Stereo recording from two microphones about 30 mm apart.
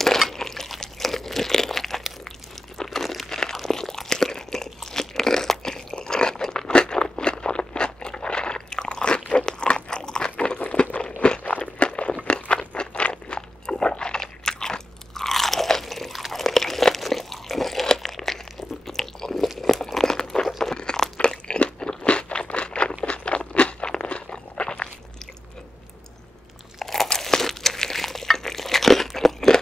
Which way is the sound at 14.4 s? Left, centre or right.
Left.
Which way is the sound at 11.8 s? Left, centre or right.
Left.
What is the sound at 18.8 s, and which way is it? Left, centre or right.
Chewing, centre.